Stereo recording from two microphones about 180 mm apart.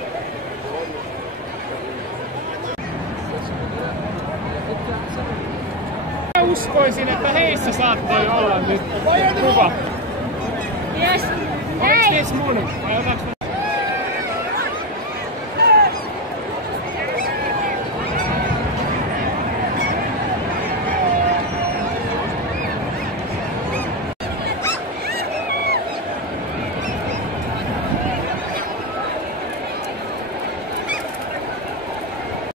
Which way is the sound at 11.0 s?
60° right (ahead or behind).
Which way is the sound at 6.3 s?
50° right (ahead or behind).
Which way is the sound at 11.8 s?
50° right (ahead or behind).